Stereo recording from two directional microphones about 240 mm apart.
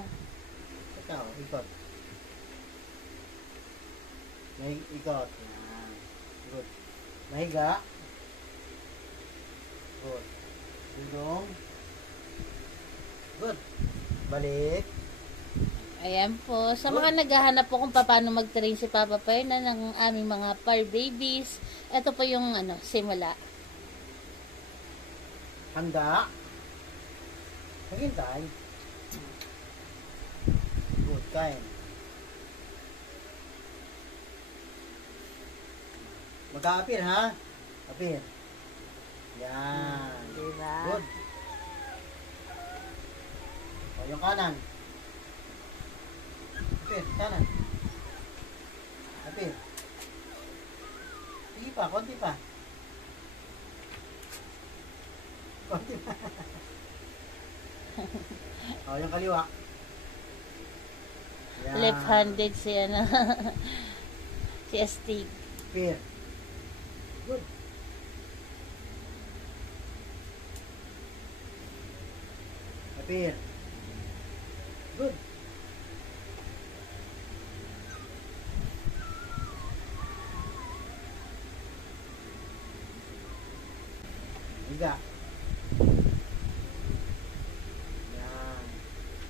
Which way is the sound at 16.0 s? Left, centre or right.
Left.